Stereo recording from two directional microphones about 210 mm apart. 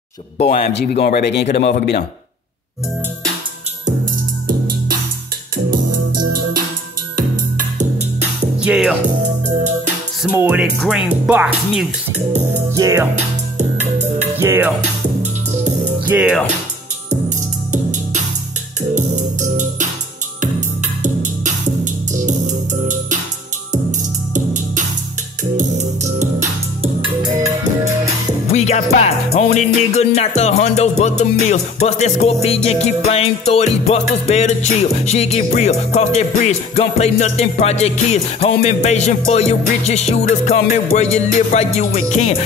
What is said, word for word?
It's your boy M G. We going right back in. Could the motherfucker be done? Yeah. Some more of that green box music. Yeah. Yeah. Yeah. We got five on it, nigga, not the hundos, but the mills. Bust that scorpion, keep flame, throw these busters, better chill. Shit get real, cross that bridge, gunplay nothing, Project Kids. Home invasion for your riches, shooters coming where you live, right, you and Ken.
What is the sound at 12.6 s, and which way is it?
Music, 15° right (ahead or behind).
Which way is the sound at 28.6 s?
30° left (ahead or behind).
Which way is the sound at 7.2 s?
40° right (ahead or behind).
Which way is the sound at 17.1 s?
35° right (ahead or behind).